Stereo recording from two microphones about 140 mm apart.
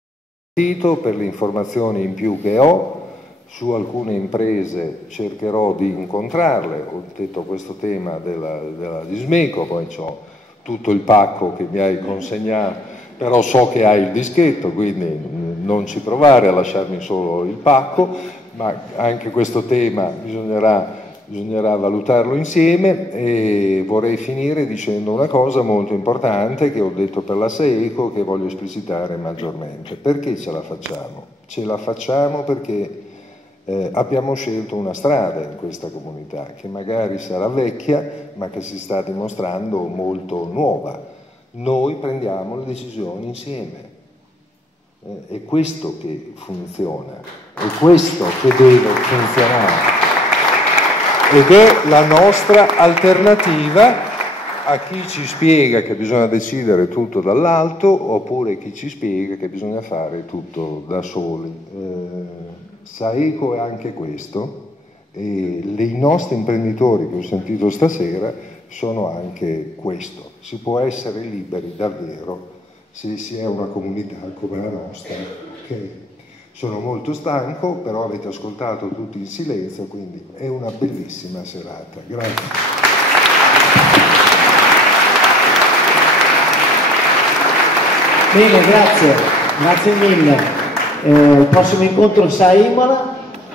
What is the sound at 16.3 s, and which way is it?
A man's voice, 60° left (ahead or behind).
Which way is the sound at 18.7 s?
60° left (ahead or behind).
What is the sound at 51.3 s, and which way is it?
Speech, 45° left (ahead or behind).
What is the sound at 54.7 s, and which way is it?
Speech, 50° left (ahead or behind).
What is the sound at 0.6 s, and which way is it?
A man's voice, 60° left (ahead or behind).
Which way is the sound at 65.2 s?
65° left (ahead or behind).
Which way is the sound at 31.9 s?
55° left (ahead or behind).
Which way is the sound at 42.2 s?
30° left (ahead or behind).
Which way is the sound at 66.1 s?
60° left (ahead or behind).